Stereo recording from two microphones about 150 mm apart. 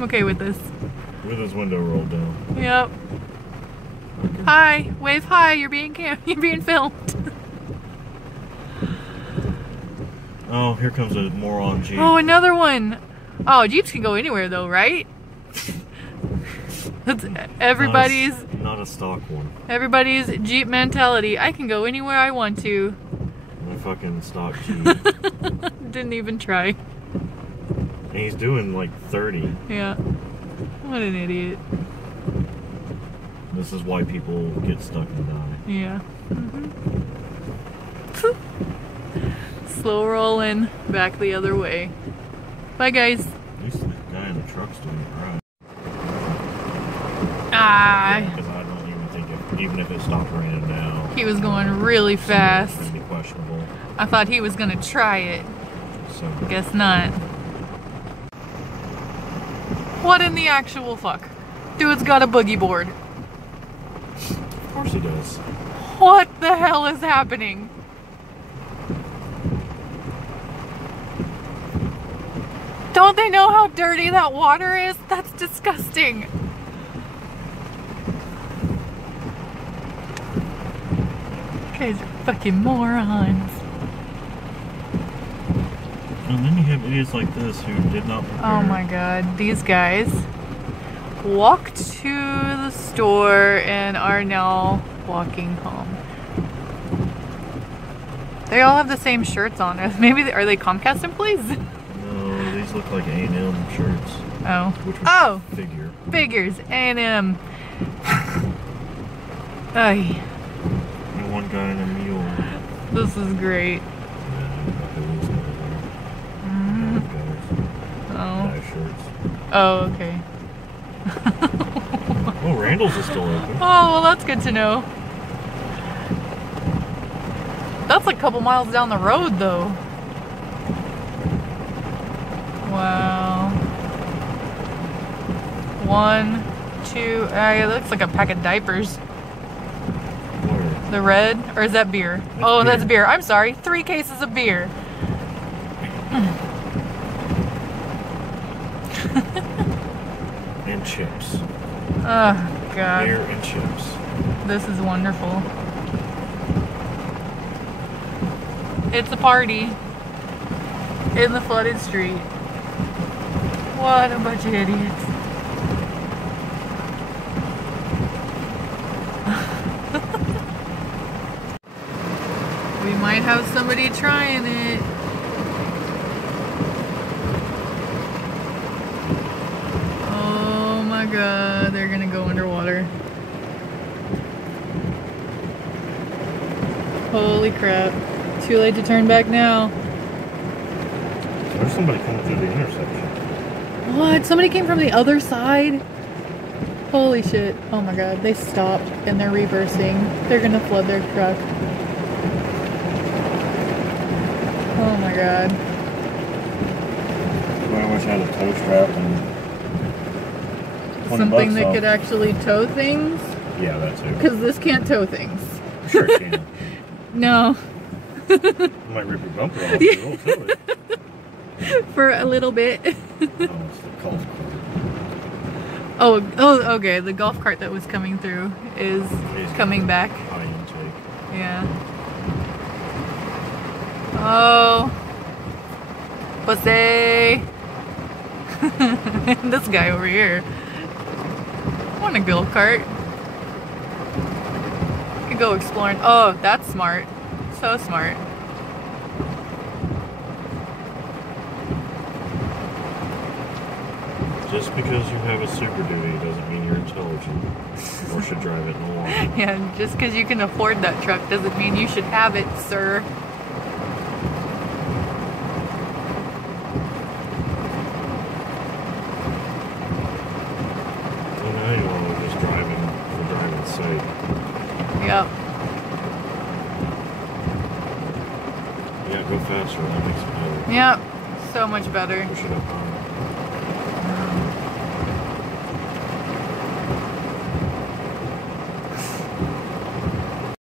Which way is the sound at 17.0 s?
Centre (ahead or behind).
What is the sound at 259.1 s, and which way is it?
Speech, 10° right (ahead or behind).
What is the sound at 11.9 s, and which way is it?
Speech, 10° left (ahead or behind).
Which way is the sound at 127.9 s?
Centre (ahead or behind).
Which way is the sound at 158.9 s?
Centre (ahead or behind).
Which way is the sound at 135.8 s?
Centre (ahead or behind).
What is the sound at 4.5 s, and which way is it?
Speech, centre (ahead or behind).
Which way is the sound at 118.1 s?
Centre (ahead or behind).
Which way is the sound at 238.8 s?
10° right (ahead or behind).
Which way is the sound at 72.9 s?
5° right (ahead or behind).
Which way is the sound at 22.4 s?
Centre (ahead or behind).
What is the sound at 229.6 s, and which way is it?
Speech, 15° right (ahead or behind).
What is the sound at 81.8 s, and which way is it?
Speech, centre (ahead or behind).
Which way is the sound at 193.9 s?
10° right (ahead or behind).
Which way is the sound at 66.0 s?
5° right (ahead or behind).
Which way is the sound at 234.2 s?
10° right (ahead or behind).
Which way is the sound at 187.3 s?
10° right (ahead or behind).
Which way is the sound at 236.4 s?
15° right (ahead or behind).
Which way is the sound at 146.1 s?
Centre (ahead or behind).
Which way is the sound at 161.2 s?
5° left (ahead or behind).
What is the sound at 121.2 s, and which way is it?
Speech, centre (ahead or behind).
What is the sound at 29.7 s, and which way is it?
Speech, 5° left (ahead or behind).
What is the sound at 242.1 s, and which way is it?
Speech, 5° right (ahead or behind).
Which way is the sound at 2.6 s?
Centre (ahead or behind).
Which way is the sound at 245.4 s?
10° right (ahead or behind).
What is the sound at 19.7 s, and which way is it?
Speech, centre (ahead or behind).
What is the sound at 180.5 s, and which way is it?
Vehicle, 15° right (ahead or behind).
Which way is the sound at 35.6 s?
Centre (ahead or behind).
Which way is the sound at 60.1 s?
5° right (ahead or behind).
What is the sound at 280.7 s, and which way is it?
Speech, 10° right (ahead or behind).